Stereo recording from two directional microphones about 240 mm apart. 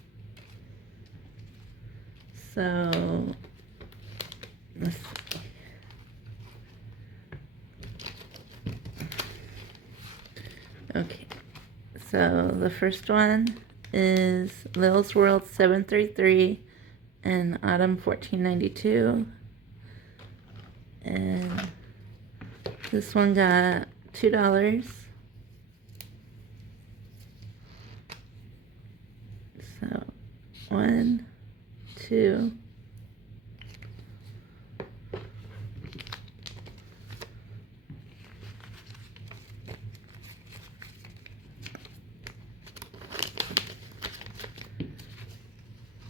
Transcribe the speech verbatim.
So let's see. Okay, so the first one is Lil's World seven thirty-three and Autumn fourteen ninety-two. And this one got two dollars. So one, two,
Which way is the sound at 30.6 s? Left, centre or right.
Right.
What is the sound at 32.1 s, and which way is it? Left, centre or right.
Speech, right.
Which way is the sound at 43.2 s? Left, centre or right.
Right.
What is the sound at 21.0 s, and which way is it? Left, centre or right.
Speech, right.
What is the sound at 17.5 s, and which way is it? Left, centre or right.
Speech, right.